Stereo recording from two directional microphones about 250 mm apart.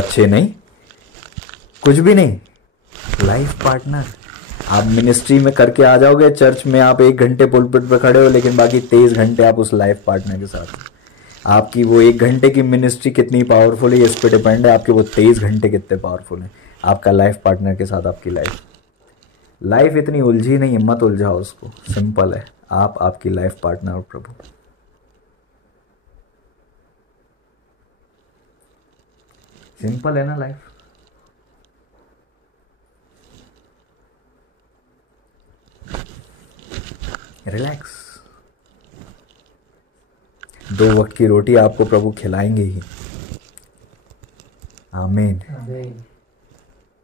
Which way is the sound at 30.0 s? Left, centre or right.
Left.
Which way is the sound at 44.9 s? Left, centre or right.
Left.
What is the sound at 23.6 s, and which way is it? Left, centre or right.
Speech, left.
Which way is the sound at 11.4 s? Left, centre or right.
Left.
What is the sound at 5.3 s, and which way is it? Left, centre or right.
Speech, left.